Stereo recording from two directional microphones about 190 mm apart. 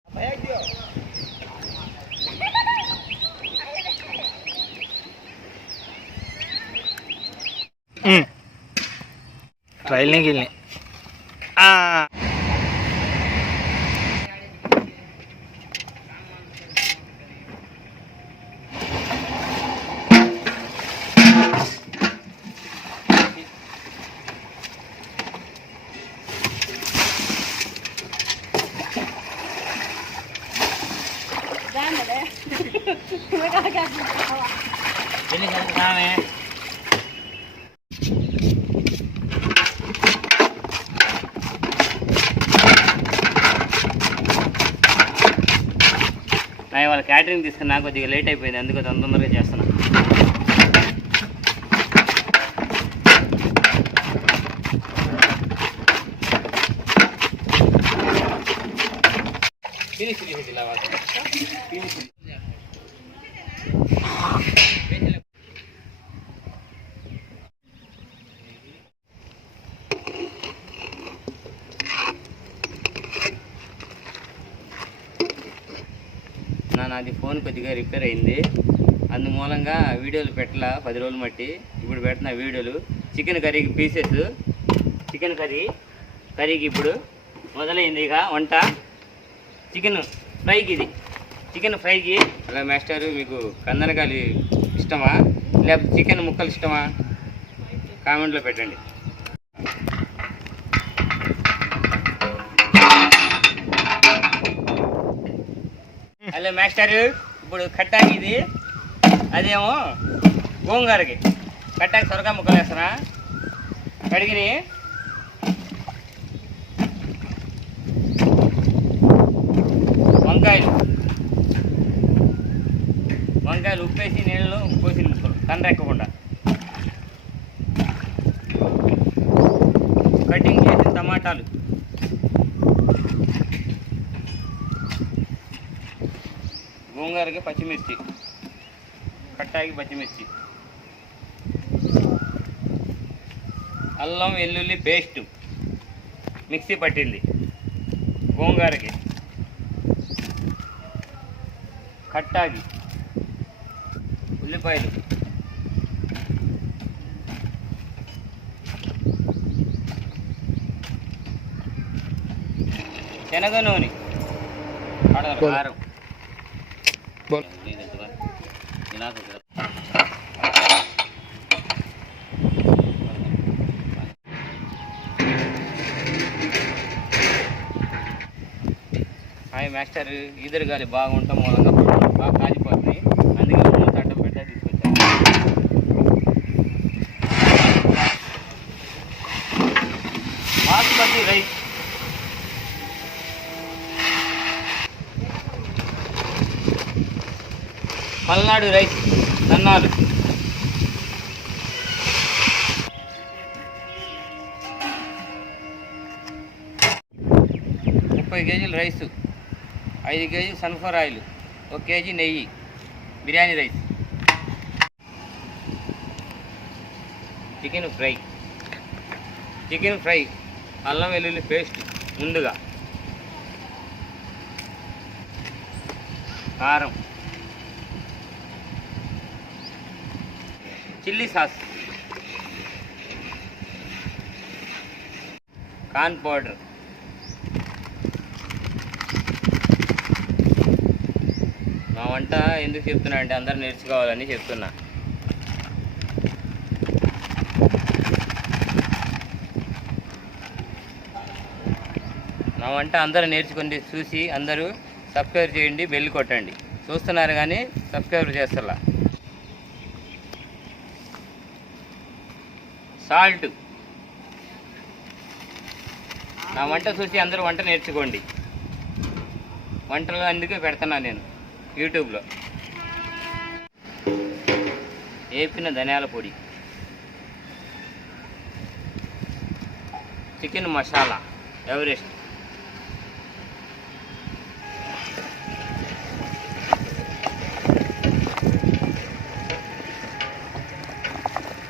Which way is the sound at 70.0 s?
10° right (ahead or behind).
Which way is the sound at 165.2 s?
Centre (ahead or behind).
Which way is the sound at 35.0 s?
10° left (ahead or behind).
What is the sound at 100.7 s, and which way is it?
Music, 5° right (ahead or behind).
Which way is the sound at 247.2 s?
Centre (ahead or behind).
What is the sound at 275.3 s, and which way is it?
A man's voice, centre (ahead or behind).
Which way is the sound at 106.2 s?
Centre (ahead or behind).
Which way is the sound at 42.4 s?
5° right (ahead or behind).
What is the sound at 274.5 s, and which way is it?
Music, 35° right (ahead or behind).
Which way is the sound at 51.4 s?
5° left (ahead or behind).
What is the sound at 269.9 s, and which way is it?
A man's voice, centre (ahead or behind).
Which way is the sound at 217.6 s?
Centre (ahead or behind).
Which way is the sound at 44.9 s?
Centre (ahead or behind).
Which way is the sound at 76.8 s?
Centre (ahead or behind).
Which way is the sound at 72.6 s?
5° right (ahead or behind).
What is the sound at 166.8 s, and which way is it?
Vehicle, centre (ahead or behind).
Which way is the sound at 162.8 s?
Centre (ahead or behind).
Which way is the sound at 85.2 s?
10° right (ahead or behind).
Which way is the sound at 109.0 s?
5° right (ahead or behind).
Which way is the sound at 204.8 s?
10° right (ahead or behind).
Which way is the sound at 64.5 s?
55° right (ahead or behind).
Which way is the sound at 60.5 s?
50° right (ahead or behind).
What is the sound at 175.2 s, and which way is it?
Bird, 60° left (ahead or behind).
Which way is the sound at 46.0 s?
5° left (ahead or behind).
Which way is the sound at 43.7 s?
5° left (ahead or behind).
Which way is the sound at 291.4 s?
Centre (ahead or behind).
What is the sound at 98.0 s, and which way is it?
Speech, 5° right (ahead or behind).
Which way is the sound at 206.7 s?
10° left (ahead or behind).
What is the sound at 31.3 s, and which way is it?
Splash, 10° left (ahead or behind).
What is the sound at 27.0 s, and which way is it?
Splash, centre (ahead or behind).